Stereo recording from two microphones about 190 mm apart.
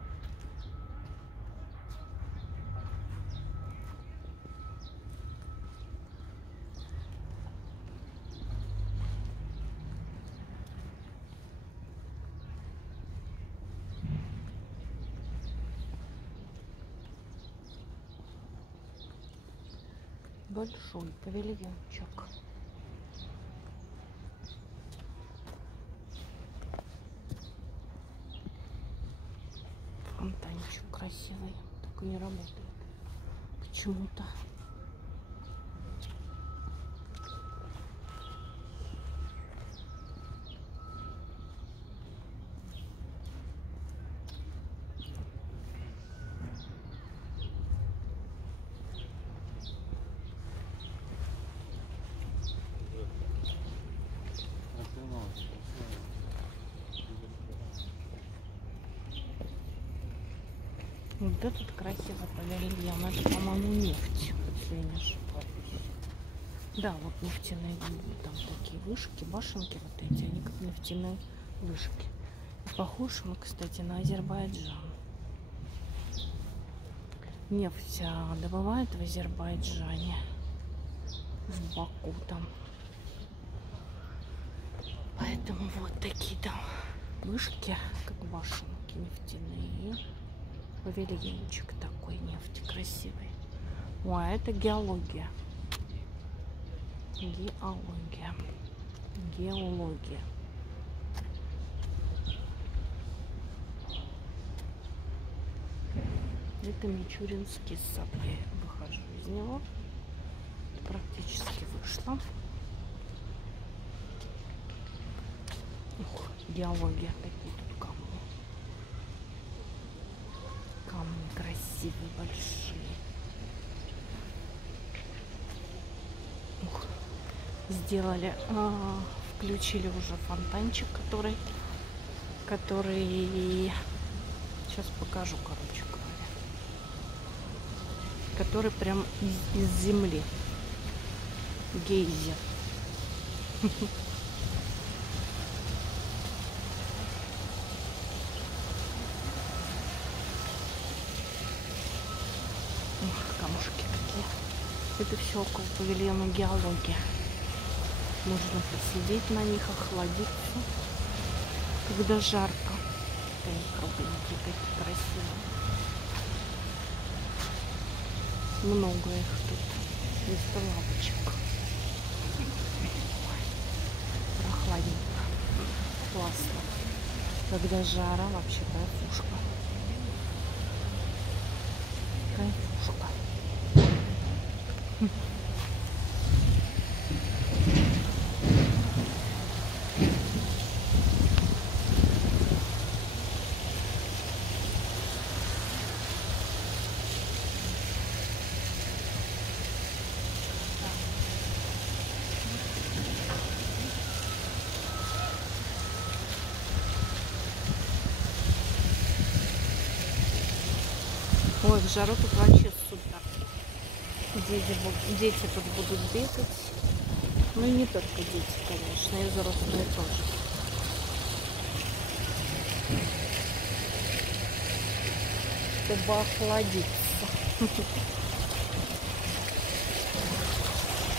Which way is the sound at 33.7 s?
20° left (ahead or behind).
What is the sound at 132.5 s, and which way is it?
Speech, 5° right (ahead or behind).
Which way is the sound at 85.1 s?
5° right (ahead or behind).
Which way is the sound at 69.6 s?
15° right (ahead or behind).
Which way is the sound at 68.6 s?
20° right (ahead or behind).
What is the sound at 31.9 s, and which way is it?
A woman's voice, 15° left (ahead or behind).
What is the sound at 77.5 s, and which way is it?
Speech, 15° right (ahead or behind).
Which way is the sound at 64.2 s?
5° left (ahead or behind).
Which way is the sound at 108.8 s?
10° left (ahead or behind).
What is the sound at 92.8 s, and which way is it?
Speech, 15° right (ahead or behind).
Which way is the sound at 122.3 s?
10° left (ahead or behind).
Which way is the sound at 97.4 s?
10° left (ahead or behind).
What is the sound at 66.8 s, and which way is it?
Speech, centre (ahead or behind).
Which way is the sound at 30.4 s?
15° left (ahead or behind).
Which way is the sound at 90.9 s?
15° right (ahead or behind).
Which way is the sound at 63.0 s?
35° right (ahead or behind).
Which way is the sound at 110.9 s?
15° right (ahead or behind).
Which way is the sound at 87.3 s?
15° right (ahead or behind).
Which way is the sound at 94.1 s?
Centre (ahead or behind).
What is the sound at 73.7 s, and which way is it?
Speech, 20° right (ahead or behind).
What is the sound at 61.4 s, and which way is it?
Speech, 5° right (ahead or behind).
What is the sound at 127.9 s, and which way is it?
Speech, 5° right (ahead or behind).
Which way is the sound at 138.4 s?
5° left (ahead or behind).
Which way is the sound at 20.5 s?
20° left (ahead or behind).